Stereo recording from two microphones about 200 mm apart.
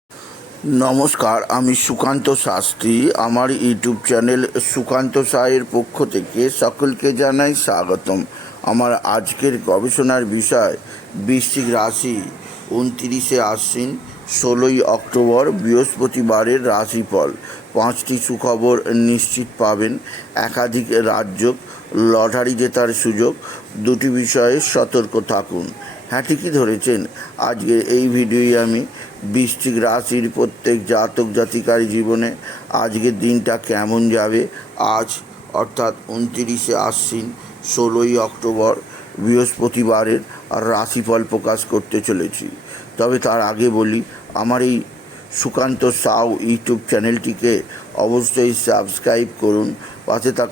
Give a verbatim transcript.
নমস্কার, আমি সুকান্ত শাস্ত্রী। আমার ইউটিউব চ্যানেল সুকান্ত সাহের পক্ষ থেকে সকলকে জানাই স্বাগতম। আমার আজকের গবেষণার বিষয় বৃশ্চিক রাশি উনত্রিশে আশ্বিন ষোলোই অক্টোবর বৃহস্পতিবারের রাশিফল। পাঁচটি সুখবর নিশ্চিত পাবেন, একাধিক রাজ্য লটারি জেতার সুযোগ, দুটি বিষয়ে সতর্ক থাকুন। হ্যাঁ, ঠিকই ধরেছেন। আজকে এই ভিডিওয়ে আমি বৃশ্চিক রাশির প্রত্যেক জাতক জাতিকার জীবনে আজকের দিনটা কেমন যাবে, আজ অর্থাৎ উনত্রিশে আশ্বিন ষোলোই অক্টোবর বৃহস্পতিবারের রাশিফল প্রকাশ করতে চলেছি। তবে তার আগে বলি, আমার এই সুকান্ত সাউ ইউটিউব চ্যানেলটিকে অবশ্যই সাবস্ক্রাইব করুন, পাশে থাকা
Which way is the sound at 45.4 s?
15° left (ahead or behind).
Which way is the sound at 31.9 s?
25° left (ahead or behind).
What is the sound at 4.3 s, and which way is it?
Speech, centre (ahead or behind).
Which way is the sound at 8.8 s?
15° left (ahead or behind).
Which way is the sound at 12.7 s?
5° right (ahead or behind).